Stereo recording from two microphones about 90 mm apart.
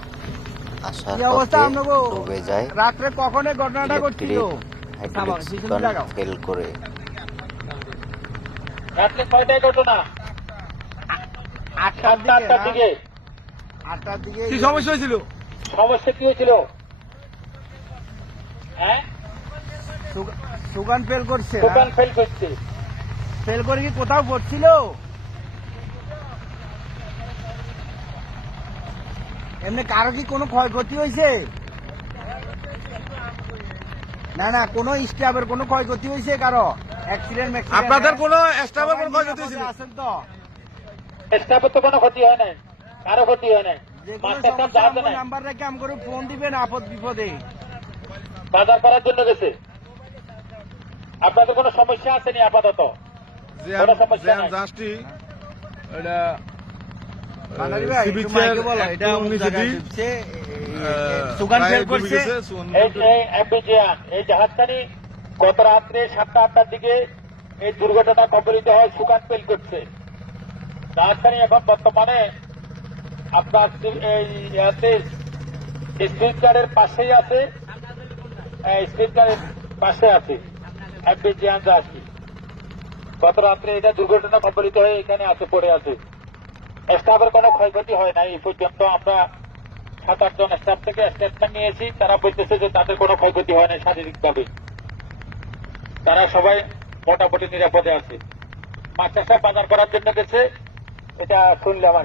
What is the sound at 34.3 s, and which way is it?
Speech, 40° right (ahead or behind).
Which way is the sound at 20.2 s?
25° right (ahead or behind).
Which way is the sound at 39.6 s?
20° right (ahead or behind).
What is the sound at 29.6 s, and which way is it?
Speech, 35° right (ahead or behind).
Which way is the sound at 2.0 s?
Centre (ahead or behind).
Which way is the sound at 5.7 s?
Centre (ahead or behind).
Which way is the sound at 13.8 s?
30° right (ahead or behind).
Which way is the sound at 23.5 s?
20° right (ahead or behind).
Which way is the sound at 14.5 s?
15° right (ahead or behind).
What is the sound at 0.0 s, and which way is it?
Hum, centre (ahead or behind).